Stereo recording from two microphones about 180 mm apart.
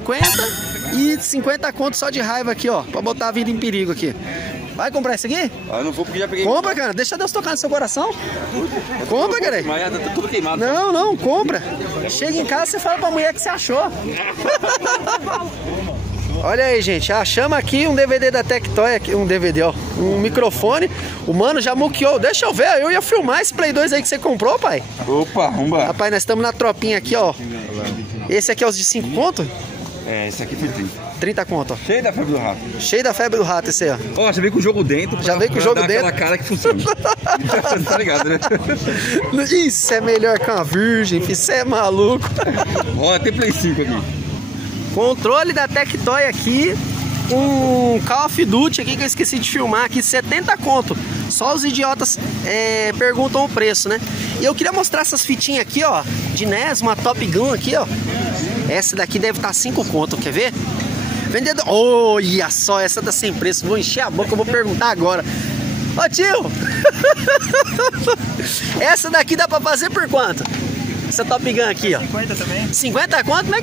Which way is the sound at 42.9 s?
70° left (ahead or behind).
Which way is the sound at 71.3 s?
5° left (ahead or behind).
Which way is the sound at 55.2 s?
15° right (ahead or behind).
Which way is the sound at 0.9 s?
10° left (ahead or behind).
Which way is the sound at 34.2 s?
55° left (ahead or behind).